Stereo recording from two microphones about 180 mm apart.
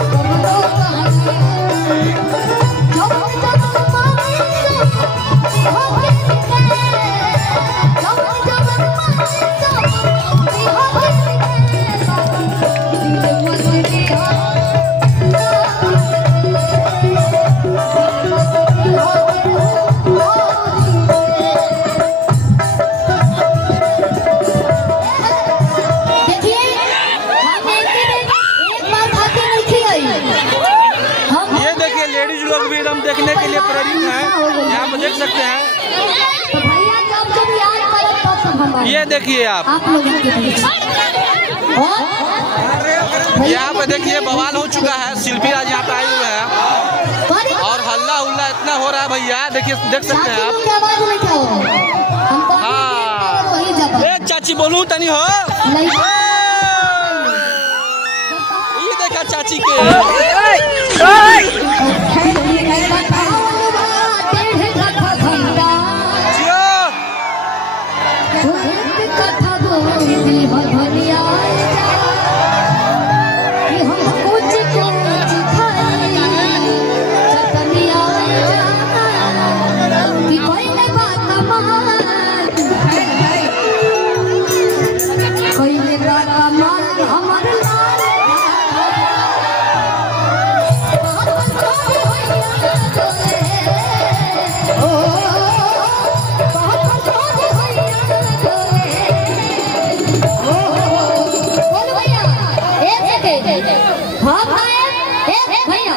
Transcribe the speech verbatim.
देखने के लिए प्रेरित है, यहाँ पर देख सकते हैं। ये देखिए आप, यहाँ पे देखिए बवाल हो चुका है। शिल्पी राज यहाँ पे आए हुए हैं और हल्ला उल्ला इतना हो रहा है भैया, देखिए देख सकते हैं आप। हाँ एक चाची बोलू तनी हो, ये देखा चाची के भैया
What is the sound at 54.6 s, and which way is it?
A man's voice, 25° left (ahead or behind).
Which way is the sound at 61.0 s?
Centre (ahead or behind).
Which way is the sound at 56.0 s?
25° left (ahead or behind).